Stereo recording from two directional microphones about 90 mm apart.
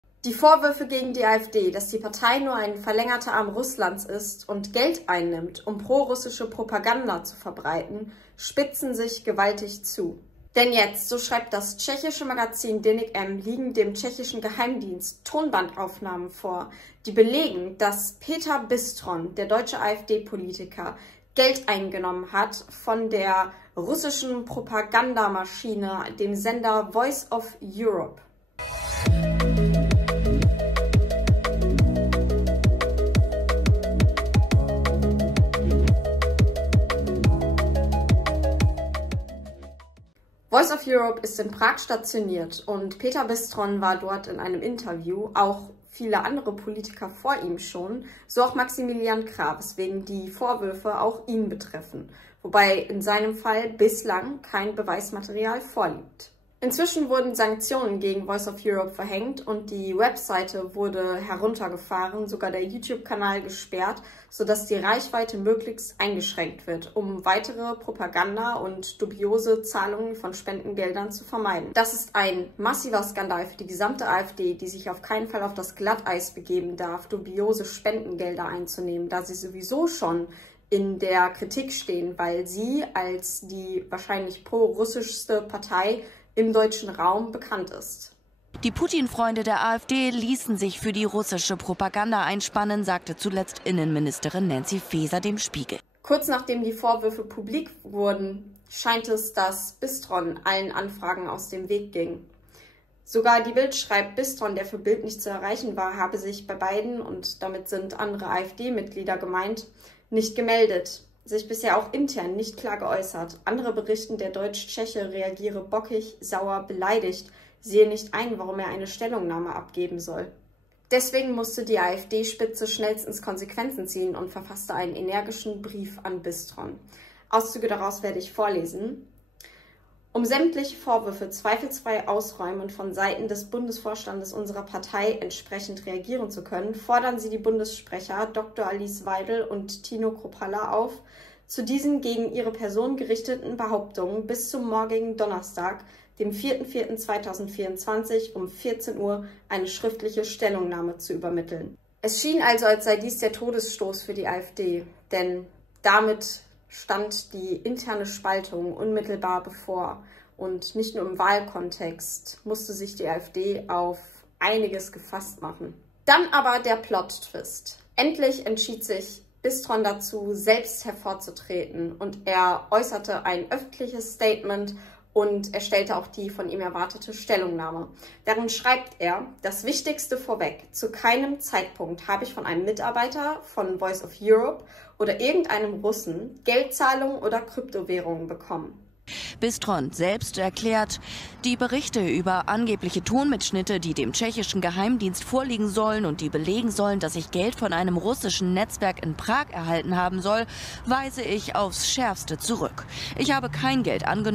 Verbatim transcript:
Die Vorwürfe gegen die AfD, dass die Partei nur ein verlängerter Arm Russlands ist und Geld einnimmt, um prorussische Propaganda zu verbreiten, spitzen sich gewaltig zu. Denn jetzt, so schreibt das tschechische Magazin Deník M, liegen dem tschechischen Geheimdienst Tonbandaufnahmen vor, die belegen, dass Peter Bistron, der deutsche AfD-Politiker, Geld eingenommen hat von der russischen Propagandamaschine, dem Sender Voice of Europe. Voice of Europe ist in Prag stationiert und Peter Bistron war dort in einem Interview, auch viele andere Politiker vor ihm schon, so auch Maximilian Krah, weswegen die Vorwürfe auch ihn betreffen, wobei in seinem Fall bislang kein Beweismaterial vorliegt. Inzwischen wurden Sanktionen gegen Voice of Europe verhängt und die Webseite wurde heruntergefahren, sogar der YouTube-Kanal gesperrt, sodass die Reichweite möglichst eingeschränkt wird, um weitere Propaganda und dubiose Zahlungen von Spendengeldern zu vermeiden. Das ist ein massiver Skandal für die gesamte AfD, die sich auf keinen Fall auf das Glatteis begeben darf, dubiose Spendengelder einzunehmen, da sie sowieso schon in der Kritik stehen, weil sie als die wahrscheinlich pro-russischste Partei im deutschen Raum bekannt ist. Die Putin-Freunde der AfD ließen sich für die russische Propaganda einspannen, sagte zuletzt Innenministerin Nancy Faeser dem Spiegel. Kurz nachdem die Vorwürfe publik wurden, scheint es, dass Bistron allen Anfragen aus dem Weg ging. Sogar die Bild schreibt, Bistron, der für Bild nicht zu erreichen war, habe sich bei beiden, und damit sind andere AfD-Mitglieder gemeint, nicht gemeldet, sich bisher auch intern nicht klar geäußert. Andere berichten, der Deutsch-Tscheche reagiere bockig, sauer, beleidigt, sehe nicht ein, warum er eine Stellungnahme abgeben soll. Deswegen musste die AfD-Spitze schnellstens Konsequenzen ziehen und verfasste einen energischen Brief an Bistron. Auszüge daraus werde ich vorlesen. Um sämtliche Vorwürfe zweifelsfrei ausräumen und von Seiten des Bundesvorstandes unserer Partei entsprechend reagieren zu können, fordern Sie die Bundessprecher Doktor Alice Weidel und Tino Kruppalla auf, zu diesen gegen ihre Person gerichteten Behauptungen bis zum morgigen Donnerstag, dem vierten vierten zweitausendvierundzwanzig um vierzehn Uhr eine schriftliche Stellungnahme zu übermitteln. Es schien also, als sei dies der Todesstoß für die AfD, denn damit stand die interne Spaltung unmittelbar bevor. Und nicht nur im Wahlkontext musste sich die AfD auf einiges gefasst machen. Dann aber der Plot-Twist. Endlich entschied sich Bistron dazu, selbst hervorzutreten, und er äußerte ein öffentliches Statement und er stellte auch die von ihm erwartete Stellungnahme. Darin schreibt er, das Wichtigste vorweg, zu keinem Zeitpunkt habe ich von einem Mitarbeiter von Voice of Europe oder irgendeinem Russen Geldzahlungen oder Kryptowährungen bekommen. Bistron selbst erklärt, die Berichte über angebliche Tonmitschnitte, die dem tschechischen Geheimdienst vorliegen sollen und die belegen sollen, dass ich Geld von einem russischen Netzwerk in Prag erhalten haben soll, weise ich aufs Schärfste zurück. Ich habe kein Geld angenommen.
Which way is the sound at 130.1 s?
45° right (ahead or behind).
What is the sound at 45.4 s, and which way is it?
A woman's voice, 35° right (ahead or behind).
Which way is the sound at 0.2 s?
35° right (ahead or behind).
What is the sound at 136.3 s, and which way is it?
A woman's voice, 45° right (ahead or behind).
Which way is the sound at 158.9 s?
35° right (ahead or behind).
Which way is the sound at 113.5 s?
45° right (ahead or behind).